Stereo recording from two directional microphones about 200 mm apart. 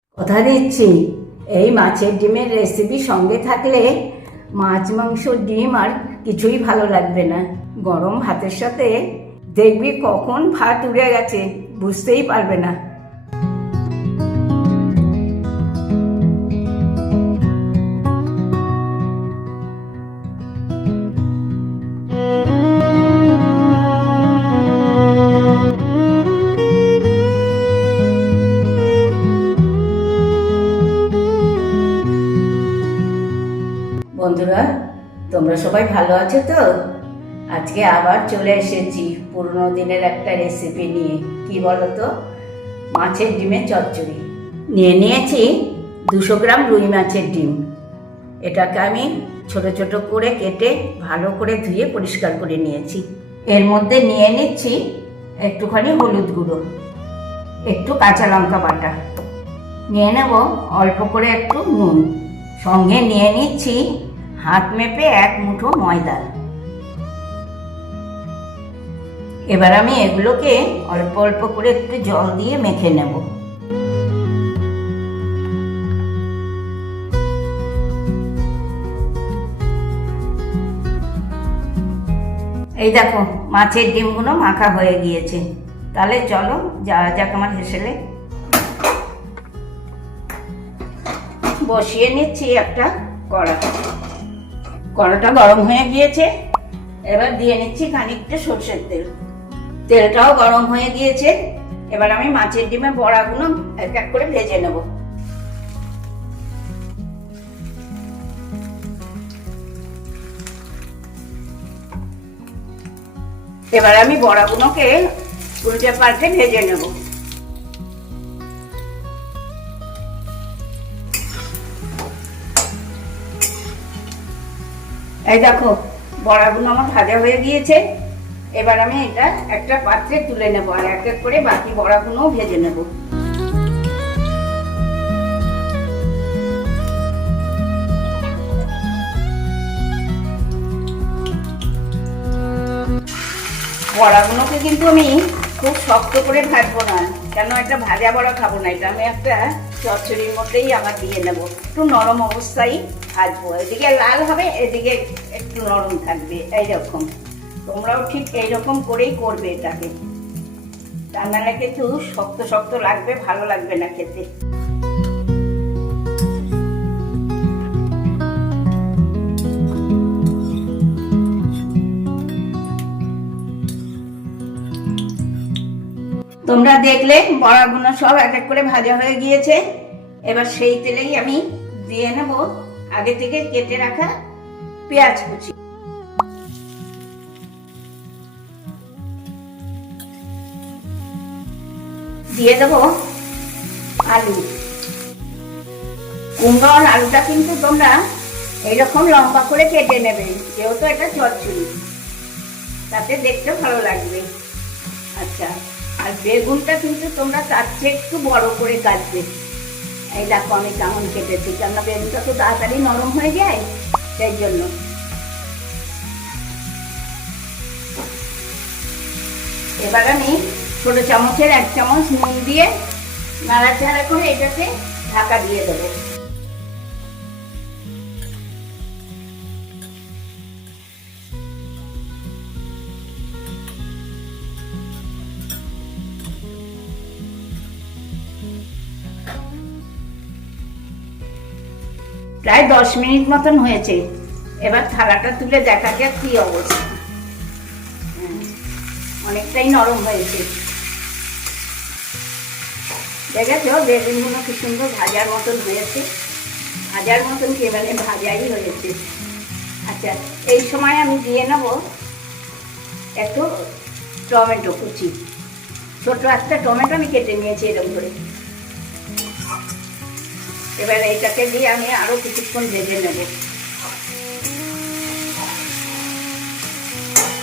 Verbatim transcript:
কথা দিচ্ছি এই মাছের ডিমের রেসিপি সঙ্গে থাকলে মাছ মাংস ডিম আর কিছুই ভালো লাগবে না। গরম ভাতের সাথে দেখবি কখন ভাত উড়ে গেছে বুঝতেই পারবে না। বন্ধুরা, তোমরা সবাই ভালো আছো তো? আজকে আবার চলে এসেছি পুরনো দিনের একটা রেসিপি নিয়ে। কি বলো তো? মাছের ডিমের চচ্চড়ি। নিয়ে নিয়েছি দুশো গ্রাম রুই মাছের ডিম। এটাকে আমি ছোট ছোট করে কেটে ভালো করে ধুয়ে পরিষ্কার করে নিয়েছি। এর মধ্যে নিয়ে নিচ্ছি একটুখানি হলুদ গুঁড়ো, একটু কাঁচা লঙ্কা বাটা, নিয়ে নেব অল্প করে একটু নুন, সঙ্গে নিয়ে নিচ্ছি হাত মেপে এক মুঠো ময়দা। এবার আমি এগুলোকে অল্প অল্প করে একটু জল দিয়ে মেখে নেব। এই দেখো মাছের ডিমগুলো মাখা হয়ে গিয়েছে। তাহলে চলো যাওয়া যাক আমার হেসেলে। বসিয়ে নিচ্ছি একটা কড়া। কড়াটা গরম হয়ে গিয়েছে। এবার দিয়ে নিচ্ছি খানিকটা সরষের তেল। তেলটাও গরম হয়ে গিয়েছে। এবার আমি মাছের ডিমের বড়াগুলো এক এক করে ভেজে নেব। এবার আমি বড়াগুলোকে উল্টে পাল্টে ভেজে নেব। এই দেখো বড়াগুলো আমার ভাজা হয়ে গিয়েছে। এবার আমি এটা একটা পাত্রে তুলে নেব আর এক এক করে বাকি বড়াগুলোও ভেজে নেব। বড়াগুলোকে কিন্তু আমি খুব শক্ত করে ভাজবো না, কেন একটা ভাজা বড়া খাবো না। এটা আমি একটা চচ্চড়ির মধ্যেই আবার দিয়ে নেব। একটু নরম অবস্থায় ভাজবো, এদিকে লাল হবে এদিকে একটু নরম থাকবে। এইরকম তোমরাও ঠিক এইরকম করেই করবে এটাকে, তা নাহলে কিন্তু শক্ত শক্ত লাগবে, ভালো লাগবে না খেতে। তোমরা দেখলে বড়াগুলো সব এক এক করে ভাজা হয়ে গিয়েছে। এবার সেই তেলেই আমি দিয়ে নেব আগে থেকে কেটে রাখা পেঁয়াজ কুচি। দিয়ে দেবো আলু। কুমড়ো আর আলুটা কিন্তু তোমরা এইরকম লম্বা করে কেটে নেবে, যেহেতু এটা চচ্চড়ি, তাতে দেখতে ভালো লাগবে। আচ্ছা, আর বেগুনটা কিন্তু তোমরা তার চেয়ে একটু বড় করে কাটবে। এই দেখো আমি কেমন কেটেছি, কেননা বেগুনটা তো তাড়াতাড়ি নরম হয়ে যায়, সেই জন্য। এবার আমি ছোট চামচের এক চামচ নুন দিয়ে নাড়াচাড়া করে এটাকে ঢাকা দিয়ে দেবো। প্রায় দশ মিনিট মতন হয়েছে। এবার থালাটা তুলে দেখা যাক কি অবস্থা। অনেকটাই নরম হয়েছে, দেখেছো বেগুনগুলো কি সুন্দর ভাজার মতন হয়েছে। ভাজার মতন কি মানে ভাজাই হয়েছে। আচ্ছা, এই সময় আমি দিয়ে নেব একটু টমেটো কুচি। ছোট একটা টমেটো আমি কেটে নিয়েছি এরকম করে। এবার এইটাকে দিয়ে আমি আরো কিছুক্ষণ ভেজে নেব।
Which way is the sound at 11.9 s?
10° right (ahead or behind).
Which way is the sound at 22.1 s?
Centre (ahead or behind).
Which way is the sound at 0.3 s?
15° right (ahead or behind).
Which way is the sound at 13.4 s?
Centre (ahead or behind).